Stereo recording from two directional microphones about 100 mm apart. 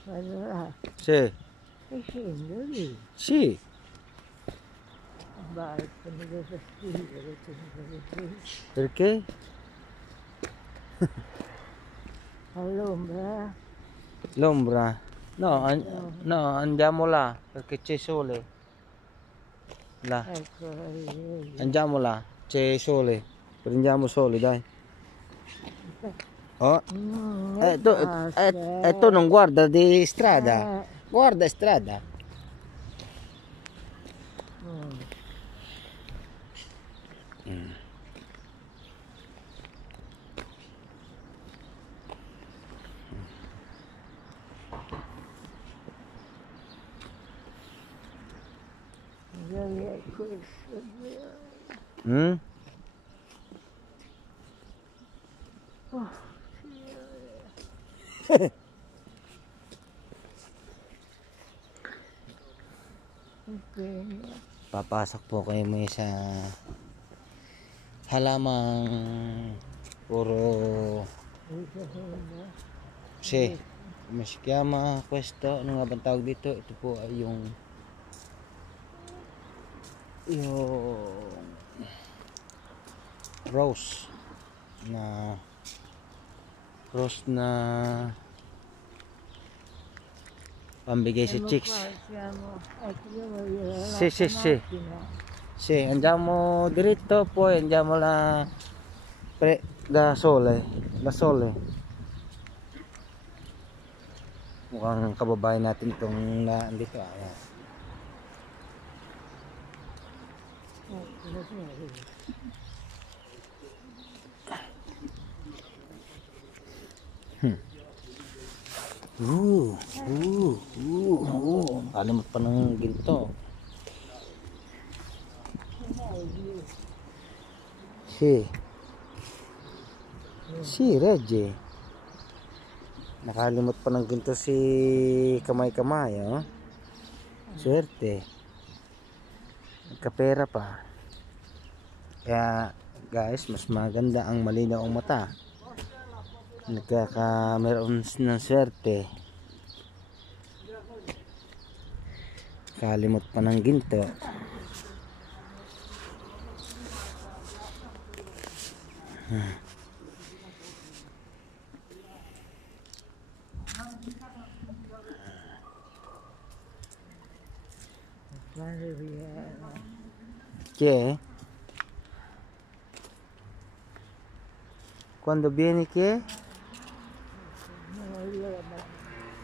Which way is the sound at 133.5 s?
35° left (ahead or behind).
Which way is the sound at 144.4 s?
35° left (ahead or behind).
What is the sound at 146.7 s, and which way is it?
Speech, 40° left (ahead or behind).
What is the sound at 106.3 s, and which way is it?
Speech, 85° left.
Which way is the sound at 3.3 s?
60° left (ahead or behind).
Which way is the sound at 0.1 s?
15° left (ahead or behind).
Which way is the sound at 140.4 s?
15° left (ahead or behind).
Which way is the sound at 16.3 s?
50° left (ahead or behind).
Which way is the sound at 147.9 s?
85° left.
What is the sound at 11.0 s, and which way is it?
Speech, 35° left (ahead or behind).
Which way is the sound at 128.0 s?
40° left (ahead or behind).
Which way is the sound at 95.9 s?
35° left (ahead or behind).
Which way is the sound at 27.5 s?
80° left.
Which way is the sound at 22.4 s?
65° left (ahead or behind).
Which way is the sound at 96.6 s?
60° left (ahead or behind).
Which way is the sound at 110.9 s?
10° right (ahead or behind).